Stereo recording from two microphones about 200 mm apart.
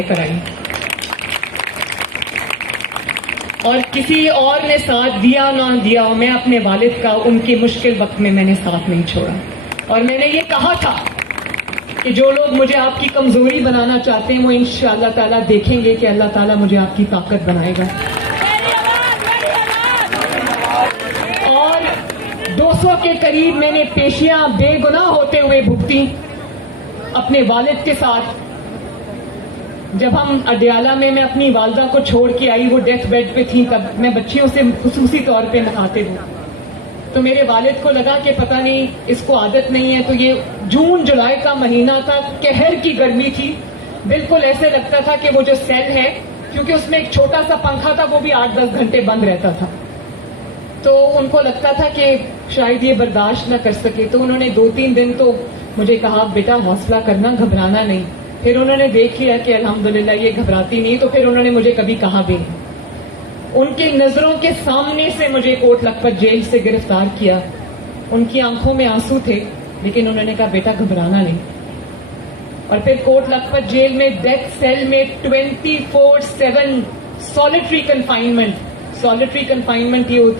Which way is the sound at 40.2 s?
65° left (ahead or behind).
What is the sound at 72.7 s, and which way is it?
A man's voice, 65° left (ahead or behind).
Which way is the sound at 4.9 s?
75° left (ahead or behind).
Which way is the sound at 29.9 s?
65° left (ahead or behind).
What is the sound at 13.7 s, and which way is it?
Speech, 65° left (ahead or behind).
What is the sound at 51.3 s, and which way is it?
A woman's voice, 65° left (ahead or behind).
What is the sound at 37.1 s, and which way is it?
A man's voice, 65° left (ahead or behind).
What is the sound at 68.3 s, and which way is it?
A man's voice, 65° left (ahead or behind).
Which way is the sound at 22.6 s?
65° left (ahead or behind).